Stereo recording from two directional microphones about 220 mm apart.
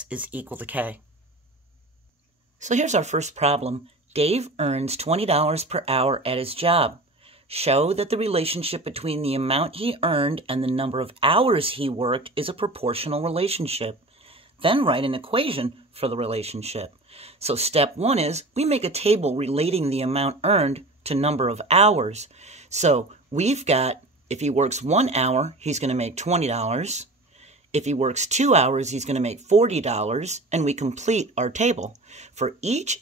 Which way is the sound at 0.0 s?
5° right (ahead or behind).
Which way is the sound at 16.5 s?
30° right (ahead or behind).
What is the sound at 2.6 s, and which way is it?
Speech, 35° right (ahead or behind).